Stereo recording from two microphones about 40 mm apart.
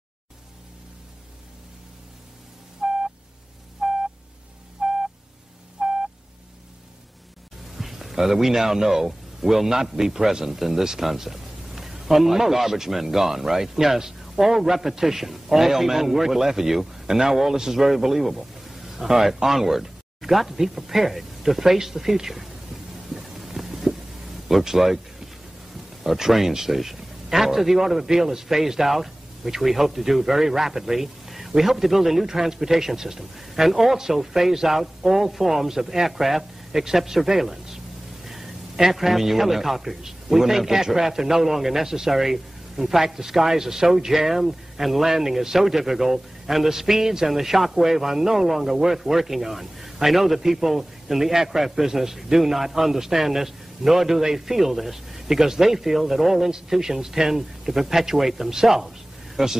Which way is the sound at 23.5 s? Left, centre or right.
Centre.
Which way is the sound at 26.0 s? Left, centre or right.
Centre.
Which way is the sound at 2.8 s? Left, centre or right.
Centre.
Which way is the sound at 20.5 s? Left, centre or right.
Centre.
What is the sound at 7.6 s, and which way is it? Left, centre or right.
Speech, centre.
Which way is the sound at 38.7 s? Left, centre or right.
Centre.